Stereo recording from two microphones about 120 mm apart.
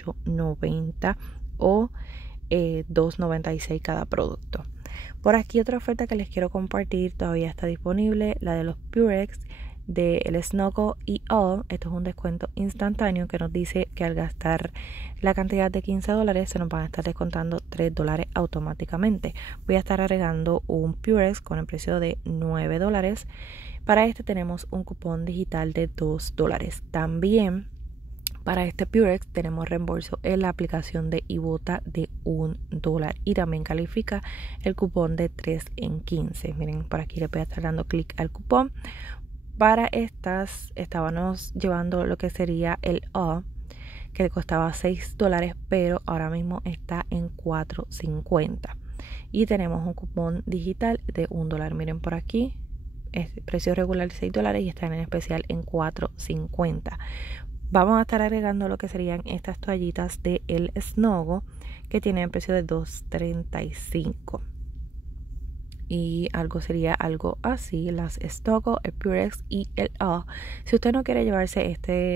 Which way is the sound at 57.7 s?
35° right (ahead or behind).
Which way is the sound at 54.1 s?
10° right (ahead or behind).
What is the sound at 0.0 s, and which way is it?
Speech, 15° right (ahead or behind).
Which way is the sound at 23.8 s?
25° right (ahead or behind).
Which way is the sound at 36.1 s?
15° right (ahead or behind).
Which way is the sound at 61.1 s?
25° right (ahead or behind).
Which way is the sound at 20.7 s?
40° right (ahead or behind).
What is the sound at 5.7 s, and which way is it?
Speech, 30° right (ahead or behind).